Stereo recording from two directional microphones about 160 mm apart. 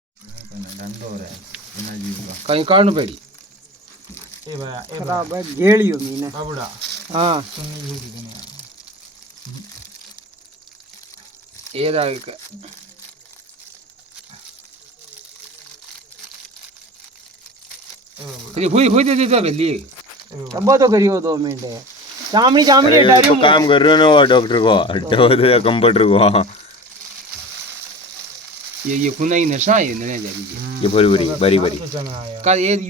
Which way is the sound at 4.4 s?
30° right (ahead or behind).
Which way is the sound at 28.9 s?
50° right (ahead or behind).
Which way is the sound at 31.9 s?
30° right (ahead or behind).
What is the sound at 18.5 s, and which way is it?
Speech, 40° right (ahead or behind).